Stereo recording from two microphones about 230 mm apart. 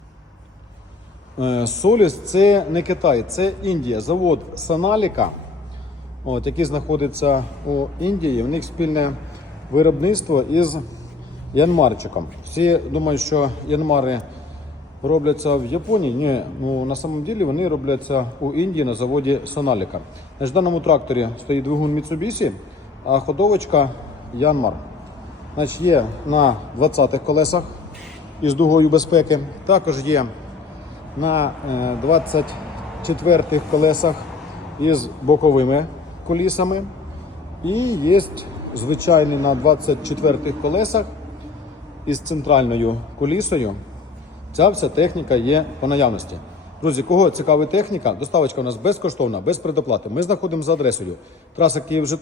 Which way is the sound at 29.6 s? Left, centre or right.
Centre.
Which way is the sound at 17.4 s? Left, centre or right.
Left.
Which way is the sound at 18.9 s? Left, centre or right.
Left.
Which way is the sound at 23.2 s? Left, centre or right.
Centre.